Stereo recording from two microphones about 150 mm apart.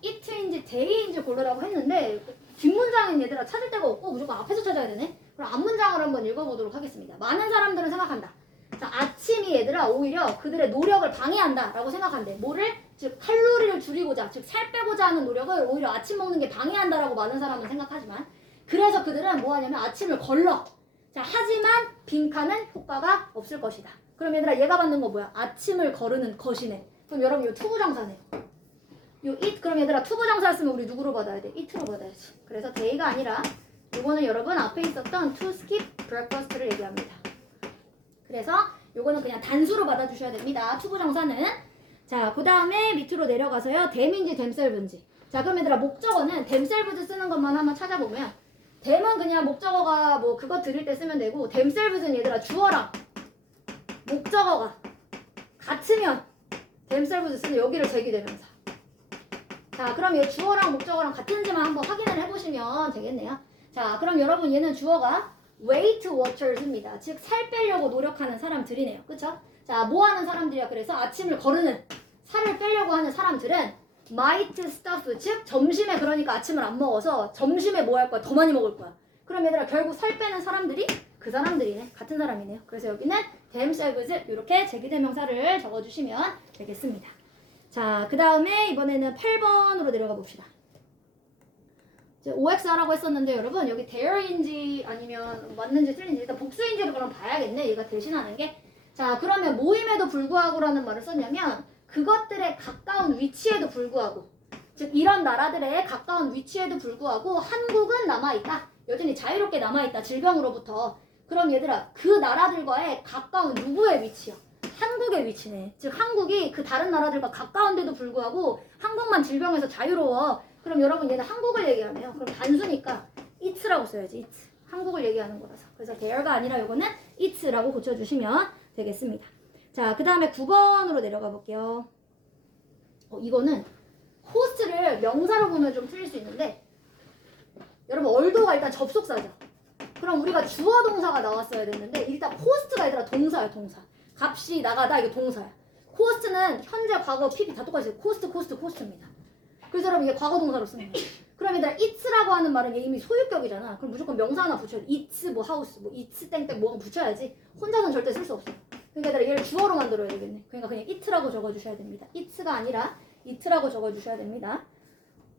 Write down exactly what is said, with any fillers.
it인지 they인지 고르라고 했는데 뒷문장인 얘들아 찾을 데가 없고 무조건 앞에서 찾아야 되네. 그럼 앞문장을 한번 읽어보도록 하겠습니다. 많은 사람들은 생각한다. 자, 아침이 얘들아 오히려 그들의 노력을 방해한다 라고 생각한대. 뭐를? 즉 칼로리를 줄이고자, 즉 살 빼고자 하는 노력을 오히려 아침 먹는 게 방해한다 라고 많은 사람은 생각하지만, 그래서 그들은 뭐 하냐면 아침을 걸러. 자, 하지만 빈칸은 효과가 없을 것이다. 그럼 얘들아 얘가 받는 거 뭐야? 아침을 거르는 것이네. 그럼 여러분 요 투부정사네. 요 it, 그럼 얘들아 투부정사였으면 우리 누구로 받아야 돼? it로 받아야지. 그래서 they가 아니라 요거는 여러분 앞에 있었던 to skip breakfast를 얘기합니다. 그래서 요거는 그냥 단수로 받아주셔야 됩니다. 투부정사는. 자, 그 다음에 밑으로 내려가서요. them인지 themselves인지. 자, 그럼 얘들아 목적어는 themselves 쓰는 것만 한번 찾아보면 them은 그냥 목적어가 뭐 그거 드릴 때 쓰면 되고, themselves는 얘들아 주어랑 목적어가 같으면 themselves 쓰는 여기를 제기대명사. 자, 그럼 얘 주어랑 목적어랑 같은지만 한번 확인을 해보시면 되겠네요. 자, 그럼 여러분 얘는 주어가 weight watchers입니다. 즉 살 빼려고 노력하는 사람들이네요. 그쵸? 자, 뭐 하는 사람들이야? 그래서 아침을 거르는, 살을 빼려고 하는 사람들은 might stuff, 즉 점심에 그러니까 아침을 안 먹어서 점심에 뭐 할 거야? 더 많이 먹을 거야. 그럼 얘들아 결국 살 빼는 사람들이 그 사람들이네. 같은 사람이네요. 그래서 여기는 themselves 이렇게 제기대명사를 적어주시면 되겠습니다. 자, 그 다음에 이번에는 팔 번으로 내려가 봅시다. 이제 오엑스 하라고 했었는데 여러분 여기 there인지 아니면 맞는지 틀린지 일단 복수인지를 그럼 봐야겠네. 얘가 대신하는 게. 자, 그러면 모임에도 불구하고라는 말을 썼냐면 그것들의 가까운 위치에도 불구하고, 즉 이런 나라들의 가까운 위치에도 불구하고 한국은 남아있다. 여전히 자유롭게 남아있다. 질병으로부터. 그럼 얘들아 그 나라들과의 가까운 누구의 위치야? 한국의 위치네. 즉 한국이 그 다른 나라들과 가까운데도 불구하고 한국만 질병에서 자유로워. 그럼 여러분 얘는 한국을 얘기하네요. 그럼 단수니까 it라고 써야지. it. 한국을 얘기하는 거라서. 그래서 there가 아니라 요거는 it라고 고쳐주시면 되겠습니다. 자, 그 다음에 구 번으로 내려가 볼게요. 어, 이거는 host를 명사로 보면 좀 틀릴 수 있는데 여러분 얼도가 일단 접속사죠. 그럼 우리가 주어 동사가 나왔어야 됐는데 일단 host가 얘들아 동사야. 동사. 값이 나가다 이거 동사야. host는 현재, 과거, 피피 다 똑같이 cost, cost, cost입니다. 그래서 여러분 이게 과거 동사로 쓰는 거예요. 그럼 얘들아 it라고 하는 말은 얘 이미 소유격이잖아. 그럼 무조건 명사 하나 붙여야 돼. it 뭐 house 뭐 it 땡땡 뭐가 붙여야지. 혼자서는 절대 쓸 수 없어. 그러니까 얘들아 얘를 주어로 만들어야 되겠네. 그러니까 그냥 it라고 적어주셔야 됩니다. it가 아니라 it라고 적어주셔야 됩니다.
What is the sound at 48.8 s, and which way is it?
A woman's voice, 30° right (ahead or behind).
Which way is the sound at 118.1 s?
15° right (ahead or behind).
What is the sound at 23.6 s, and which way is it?
A woman's voice, 20° right (ahead or behind).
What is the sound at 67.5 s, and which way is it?
A woman's voice, 40° right (ahead or behind).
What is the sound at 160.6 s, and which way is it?
A woman's voice, 30° right (ahead or behind).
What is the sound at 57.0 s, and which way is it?
Speech, 15° right (ahead or behind).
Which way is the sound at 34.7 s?
10° right (ahead or behind).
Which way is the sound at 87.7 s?
35° right (ahead or behind).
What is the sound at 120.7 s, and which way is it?
A woman's voice, 5° left (ahead or behind).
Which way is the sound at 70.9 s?
40° right (ahead or behind).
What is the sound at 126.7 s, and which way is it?
A woman's voice, 40° right (ahead or behind).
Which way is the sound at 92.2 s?
30° right (ahead or behind).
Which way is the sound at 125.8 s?
30° right (ahead or behind).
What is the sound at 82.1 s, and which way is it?
A woman's voice, 20° right (ahead or behind).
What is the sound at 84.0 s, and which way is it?
A woman's voice, 40° right (ahead or behind).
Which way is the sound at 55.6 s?
20° right (ahead or behind).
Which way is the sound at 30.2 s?
10° right (ahead or behind).